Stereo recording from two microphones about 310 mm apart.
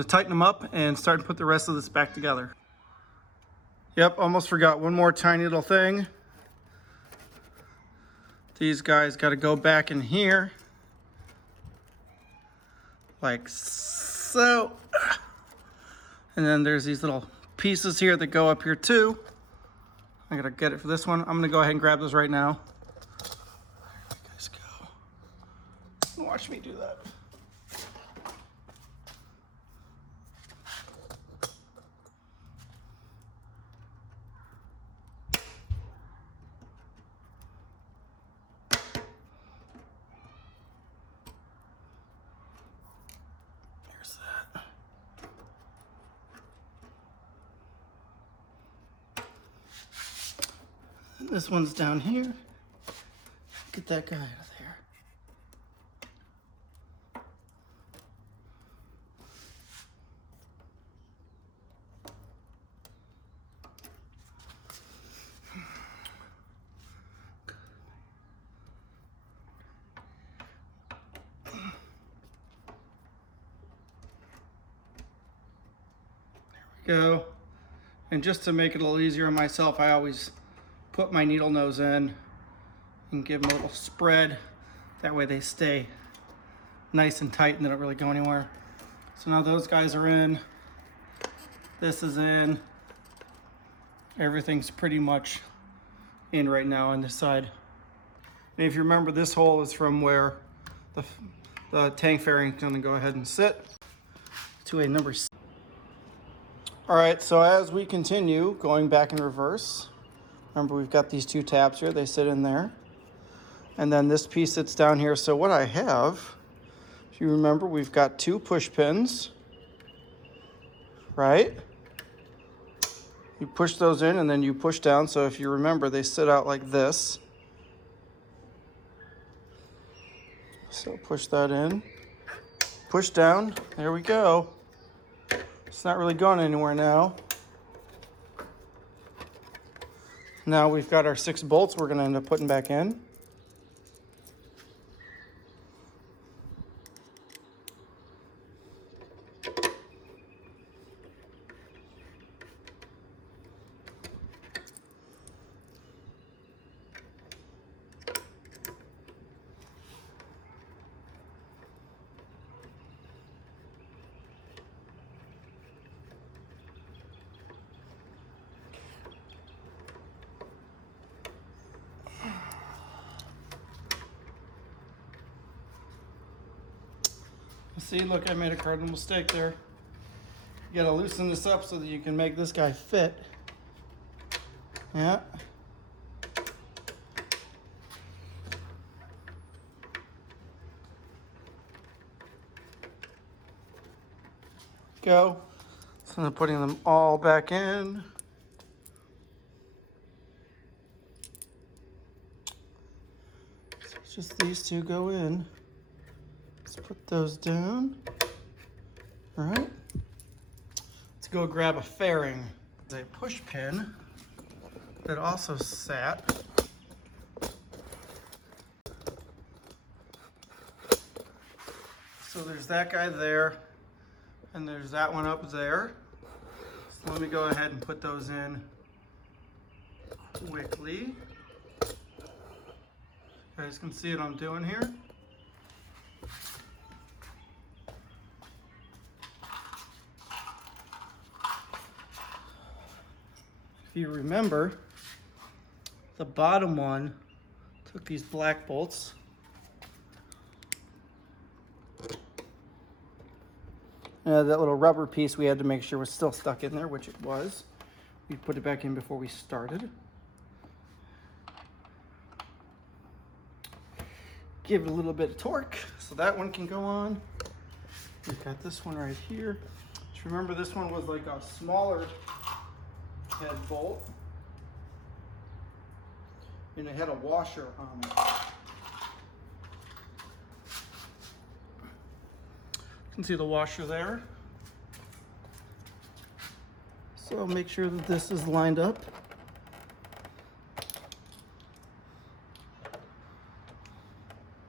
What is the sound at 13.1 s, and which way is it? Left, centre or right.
Speech, centre.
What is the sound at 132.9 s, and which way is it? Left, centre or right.
Speech, centre.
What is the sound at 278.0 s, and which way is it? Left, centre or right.
Coin, left.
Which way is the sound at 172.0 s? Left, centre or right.
Right.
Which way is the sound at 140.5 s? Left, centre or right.
Centre.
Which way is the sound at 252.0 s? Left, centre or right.
Centre.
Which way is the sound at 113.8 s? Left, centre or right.
Centre.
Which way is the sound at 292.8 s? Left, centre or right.
Centre.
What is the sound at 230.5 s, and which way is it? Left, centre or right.
Speech, centre.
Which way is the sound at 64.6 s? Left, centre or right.
Right.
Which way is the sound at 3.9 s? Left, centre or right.
Centre.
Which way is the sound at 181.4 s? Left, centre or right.
Right.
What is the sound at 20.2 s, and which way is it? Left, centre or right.
Speech, centre.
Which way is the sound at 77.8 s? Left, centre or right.
Right.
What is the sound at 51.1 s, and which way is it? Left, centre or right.
Speech, right.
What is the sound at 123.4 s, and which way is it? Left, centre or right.
Speech, centre.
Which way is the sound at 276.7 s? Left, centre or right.
Centre.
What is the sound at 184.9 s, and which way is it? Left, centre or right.
Speech, right.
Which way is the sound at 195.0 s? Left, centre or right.
Right.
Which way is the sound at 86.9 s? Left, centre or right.
Right.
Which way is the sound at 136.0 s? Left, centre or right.
Centre.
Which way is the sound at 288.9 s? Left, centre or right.
Centre.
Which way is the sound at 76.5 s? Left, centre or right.
Right.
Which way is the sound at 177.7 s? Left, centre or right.
Right.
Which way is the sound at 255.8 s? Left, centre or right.
Centre.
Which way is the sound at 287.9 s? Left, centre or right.
Centre.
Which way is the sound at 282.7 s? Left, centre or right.
Centre.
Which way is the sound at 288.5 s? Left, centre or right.
Centre.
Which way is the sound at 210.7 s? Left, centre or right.
Centre.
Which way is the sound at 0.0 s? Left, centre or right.
Centre.